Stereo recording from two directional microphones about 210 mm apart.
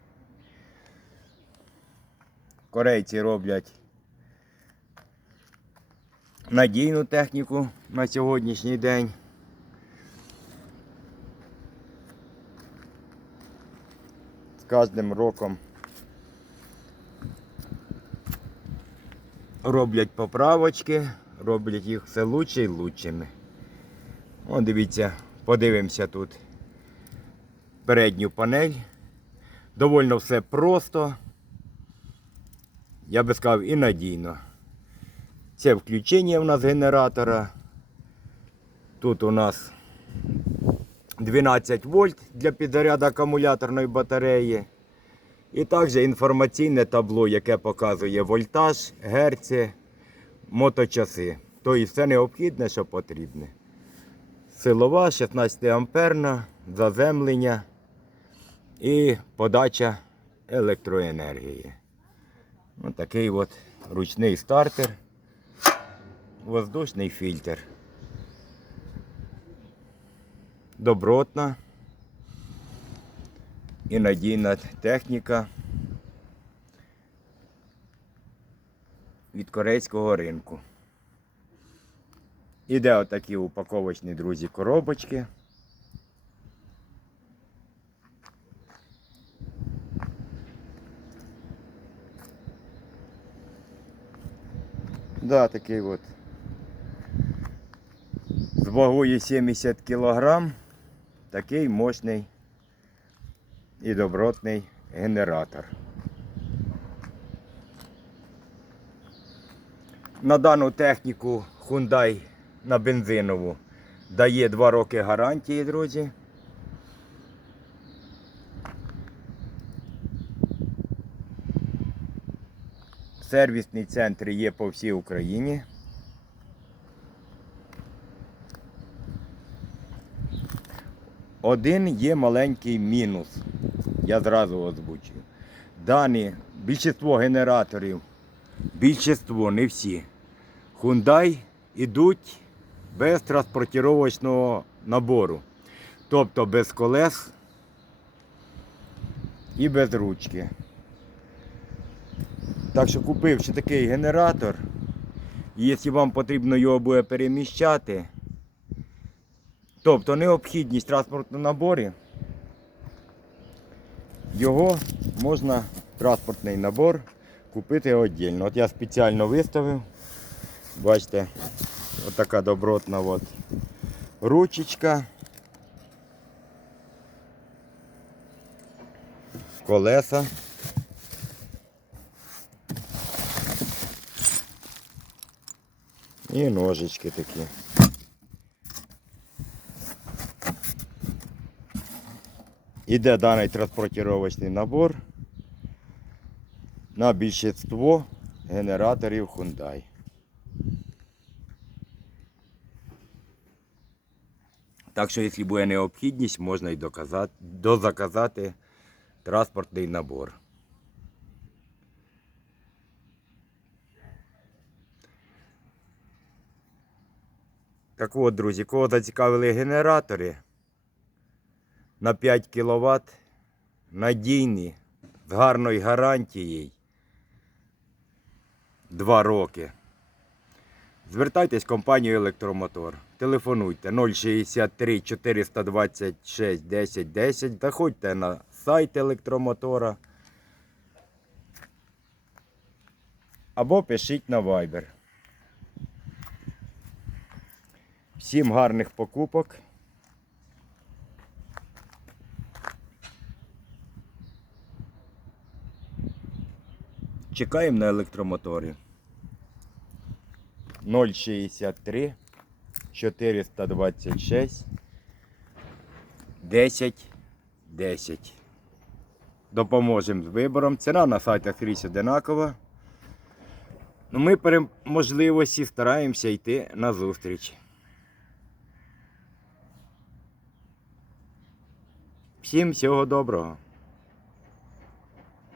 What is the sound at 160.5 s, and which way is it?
Speech, 15° right (ahead or behind).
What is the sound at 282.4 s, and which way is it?
Speech, 5° left (ahead or behind).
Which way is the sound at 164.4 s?
15° right (ahead or behind).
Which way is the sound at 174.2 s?
Centre (ahead or behind).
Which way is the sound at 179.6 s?
5° right (ahead or behind).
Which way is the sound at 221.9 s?
10° right (ahead or behind).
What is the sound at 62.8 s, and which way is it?
Speech, 5° right (ahead or behind).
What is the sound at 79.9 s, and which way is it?
Speech, 10° right (ahead or behind).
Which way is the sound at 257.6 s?
Centre (ahead or behind).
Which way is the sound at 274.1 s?
5° left (ahead or behind).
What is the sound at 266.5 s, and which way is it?
Speech, 10° right (ahead or behind).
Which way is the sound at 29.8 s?
10° right (ahead or behind).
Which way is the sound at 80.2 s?
Centre (ahead or behind).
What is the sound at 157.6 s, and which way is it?
Speech, 10° right (ahead or behind).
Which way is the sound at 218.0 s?
Centre (ahead or behind).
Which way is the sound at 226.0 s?
15° right (ahead or behind).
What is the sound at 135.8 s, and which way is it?
Speech, 15° right (ahead or behind).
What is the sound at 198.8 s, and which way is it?
Speech, 15° right (ahead or behind).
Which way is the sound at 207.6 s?
15° right (ahead or behind).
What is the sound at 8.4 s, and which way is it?
Speech, 20° right (ahead or behind).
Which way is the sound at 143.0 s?
Centre (ahead or behind).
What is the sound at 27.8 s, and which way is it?
A man's voice, 15° right (ahead or behind).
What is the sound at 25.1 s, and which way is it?
Speech, 10° right (ahead or behind).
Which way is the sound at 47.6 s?
15° right (ahead or behind).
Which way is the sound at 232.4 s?
Centre (ahead or behind).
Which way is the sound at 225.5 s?
Centre (ahead or behind).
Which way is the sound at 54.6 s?
15° right (ahead or behind).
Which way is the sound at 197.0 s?
Centre (ahead or behind).